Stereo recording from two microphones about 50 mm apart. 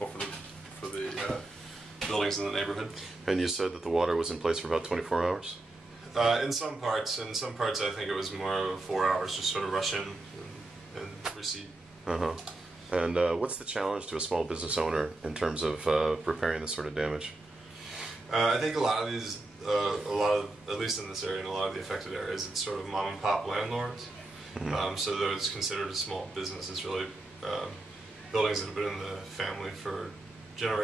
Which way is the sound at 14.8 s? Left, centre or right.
Centre.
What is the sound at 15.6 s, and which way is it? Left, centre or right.
A man's voice, centre.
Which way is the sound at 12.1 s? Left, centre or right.
Centre.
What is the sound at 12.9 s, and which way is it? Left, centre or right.
Speech, centre.